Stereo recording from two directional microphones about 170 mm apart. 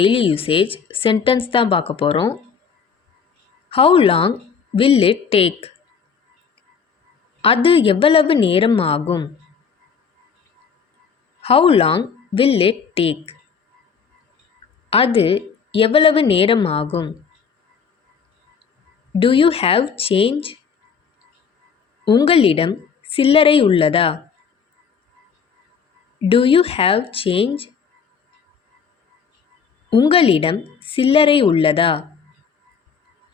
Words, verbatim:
Daily usage sentence தான் பார்க்க போகிறோம். How long will it take? அது எவ்வளவு நேரம் ஆகும்? How long will it take? அது எவ்வளவு நேரம் ஆகும்? To you have change? உங்களிடம் சில்லறை உள்ளதா? To you have change? உங்களிடம் சில்லறை உள்ளதா?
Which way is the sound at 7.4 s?
35° left (ahead or behind).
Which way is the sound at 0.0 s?
35° left (ahead or behind).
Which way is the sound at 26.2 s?
30° left (ahead or behind).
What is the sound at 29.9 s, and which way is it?
A woman's voice, 30° left (ahead or behind).